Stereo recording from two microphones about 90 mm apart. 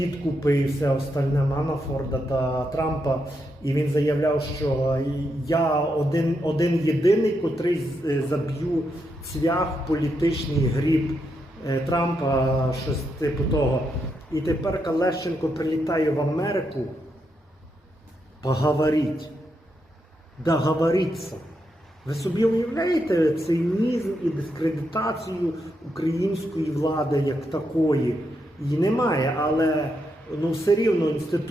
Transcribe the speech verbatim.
підкупи і все остальне Манафорта та Трампа. І він заявляв, що я один, один єдиний, котрий заб'ю цвях політичний гріб Трампа, щось типу того. І тепер Лещенко прилітає в Америку поговорити, договоритися. Ви собі уявляєте цинізм і дискредитацію української влади як такої? Її немає, але ну, все рівно інститут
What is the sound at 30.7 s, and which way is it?
A man's voice, 45° left (ahead or behind).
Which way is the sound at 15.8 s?
40° left (ahead or behind).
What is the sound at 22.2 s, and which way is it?
Speech, 40° left (ahead or behind).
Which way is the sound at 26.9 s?
35° left (ahead or behind).